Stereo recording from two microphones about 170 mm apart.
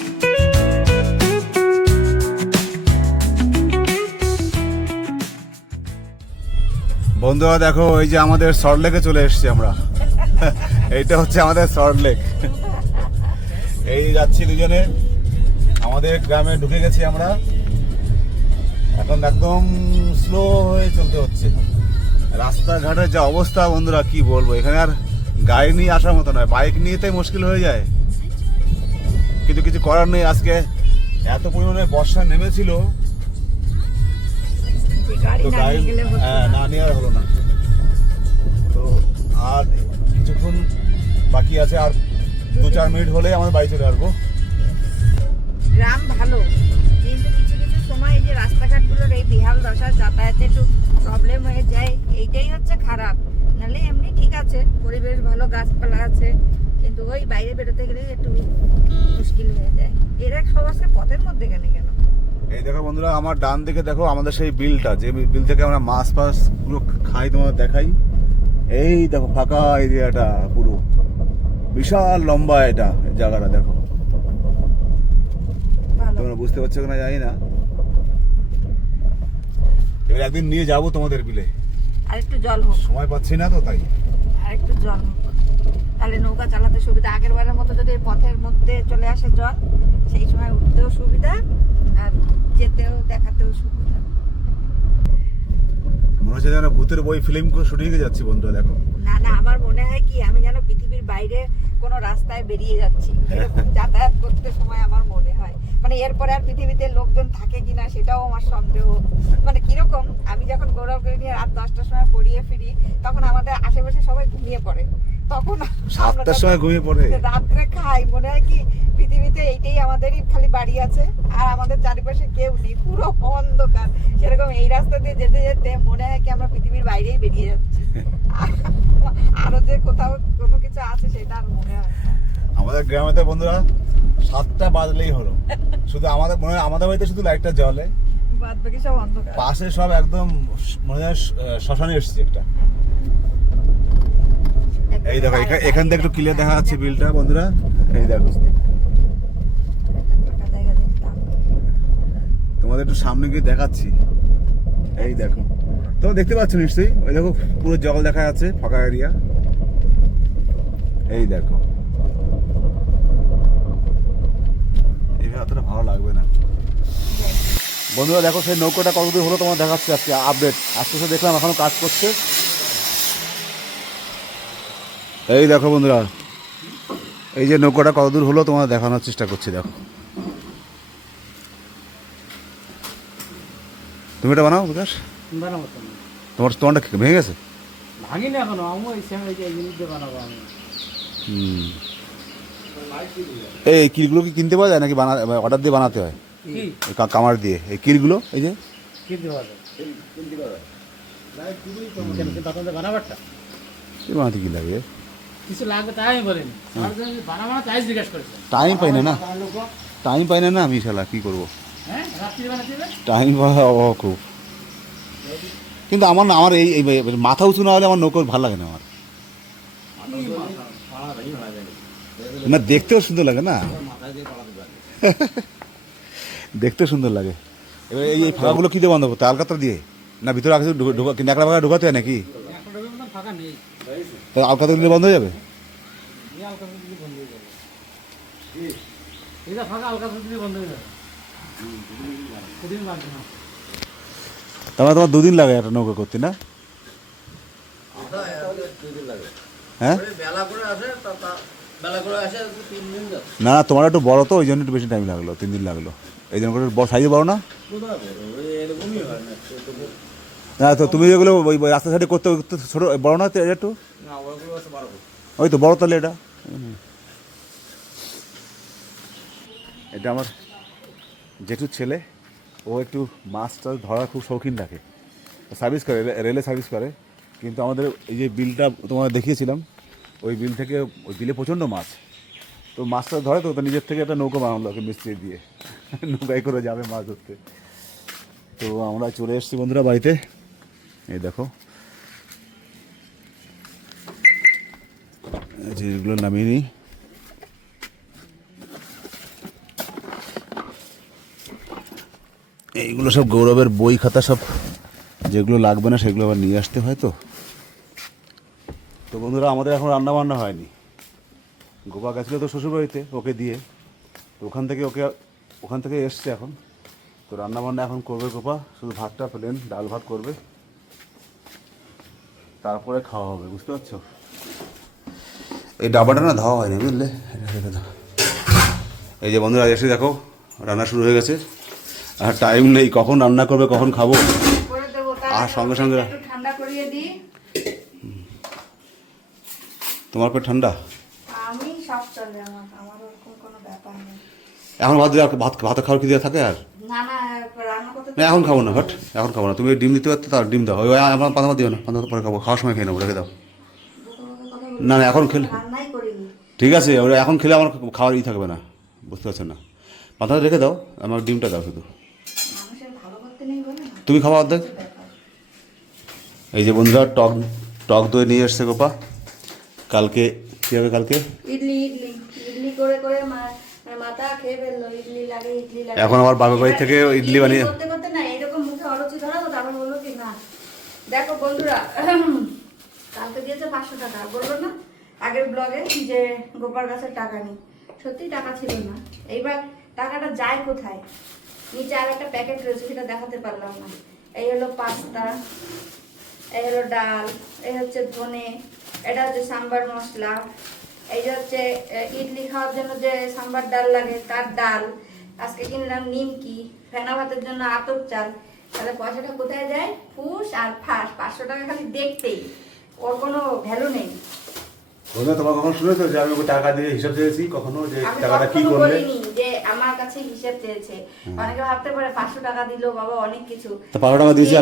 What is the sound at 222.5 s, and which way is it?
A man's voice, 55° right (ahead or behind).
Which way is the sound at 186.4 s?
30° right (ahead or behind).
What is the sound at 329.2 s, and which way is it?
Speech, 20° right (ahead or behind).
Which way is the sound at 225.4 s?
30° right (ahead or behind).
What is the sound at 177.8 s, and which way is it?
Speech, 20° right (ahead or behind).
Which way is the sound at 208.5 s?
30° right (ahead or behind).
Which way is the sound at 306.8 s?
40° right (ahead or behind).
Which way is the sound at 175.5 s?
15° right (ahead or behind).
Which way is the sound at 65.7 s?
20° right (ahead or behind).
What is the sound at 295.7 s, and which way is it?
Speech, 50° right (ahead or behind).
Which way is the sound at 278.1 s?
45° right (ahead or behind).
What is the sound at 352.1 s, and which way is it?
A man's voice, 15° right (ahead or behind).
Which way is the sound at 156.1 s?
10° left (ahead or behind).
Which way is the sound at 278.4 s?
55° right (ahead or behind).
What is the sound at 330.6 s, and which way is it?
A man's voice, 20° right (ahead or behind).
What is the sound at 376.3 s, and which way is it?
Speech, 5° right (ahead or behind).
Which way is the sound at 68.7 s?
15° left (ahead or behind).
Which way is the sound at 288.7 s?
15° right (ahead or behind).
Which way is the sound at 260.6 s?
15° left (ahead or behind).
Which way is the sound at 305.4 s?
40° right (ahead or behind).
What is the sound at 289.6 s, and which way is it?
Speech, 60° right (ahead or behind).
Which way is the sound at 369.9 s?
45° right (ahead or behind).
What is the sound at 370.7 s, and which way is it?
Speech, 55° right (ahead or behind).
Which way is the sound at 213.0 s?
35° right (ahead or behind).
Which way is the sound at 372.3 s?
30° right (ahead or behind).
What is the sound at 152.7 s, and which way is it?
Speech, 20° right (ahead or behind).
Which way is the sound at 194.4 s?
25° right (ahead or behind).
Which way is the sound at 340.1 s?
40° right (ahead or behind).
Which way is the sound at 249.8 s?
Centre (ahead or behind).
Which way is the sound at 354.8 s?
30° right (ahead or behind).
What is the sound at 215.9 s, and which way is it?
A man's voice, 45° right (ahead or behind).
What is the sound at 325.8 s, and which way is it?
A man's voice, 15° right (ahead or behind).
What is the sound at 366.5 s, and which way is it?
Speech, 30° right (ahead or behind).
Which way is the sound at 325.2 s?
25° right (ahead or behind).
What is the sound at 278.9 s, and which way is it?
Speech, 30° right (ahead or behind).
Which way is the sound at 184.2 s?
10° right (ahead or behind).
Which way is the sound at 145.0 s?
70° right (ahead or behind).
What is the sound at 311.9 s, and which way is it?
Speech, 5° right (ahead or behind).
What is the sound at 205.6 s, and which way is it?
Speech, 55° left (ahead or behind).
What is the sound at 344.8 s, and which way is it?
Speech, 40° right (ahead or behind).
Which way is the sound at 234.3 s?
45° right (ahead or behind).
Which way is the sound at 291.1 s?
10° right (ahead or behind).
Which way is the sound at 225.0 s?
55° right (ahead or behind).